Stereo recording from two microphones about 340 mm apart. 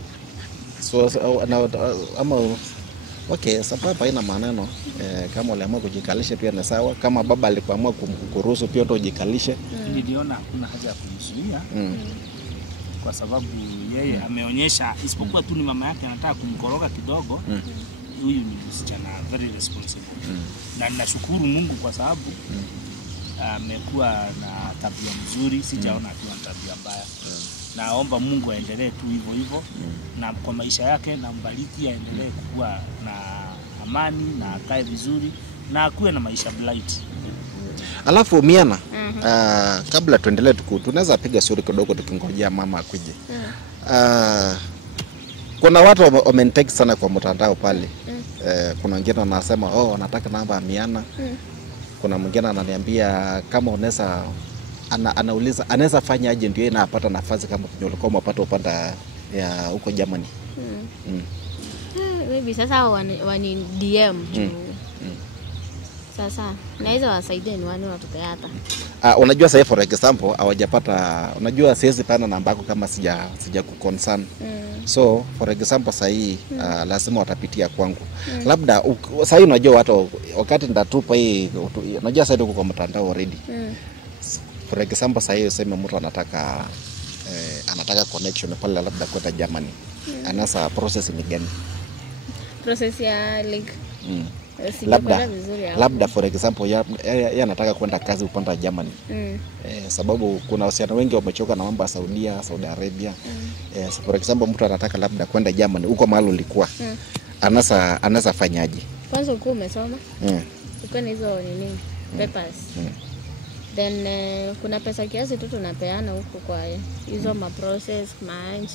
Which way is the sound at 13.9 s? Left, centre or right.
Left.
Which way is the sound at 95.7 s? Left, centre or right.
Centre.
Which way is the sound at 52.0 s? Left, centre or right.
Right.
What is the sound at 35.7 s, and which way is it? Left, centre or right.
Speech, left.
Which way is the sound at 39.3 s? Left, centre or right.
Right.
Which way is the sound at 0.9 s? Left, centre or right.
Right.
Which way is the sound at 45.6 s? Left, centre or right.
Right.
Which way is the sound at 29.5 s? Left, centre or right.
Left.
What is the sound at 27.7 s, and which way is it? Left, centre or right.
Speech, left.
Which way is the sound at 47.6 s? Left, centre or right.
Right.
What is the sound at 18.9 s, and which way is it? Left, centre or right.
Speech, left.